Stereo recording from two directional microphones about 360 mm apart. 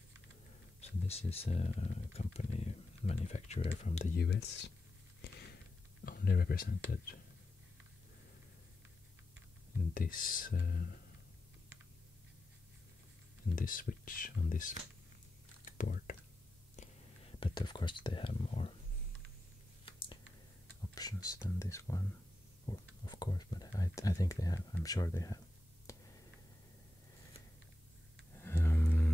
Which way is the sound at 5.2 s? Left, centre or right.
Left.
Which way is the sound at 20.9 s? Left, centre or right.
Centre.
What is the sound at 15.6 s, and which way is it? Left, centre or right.
Whispering, left.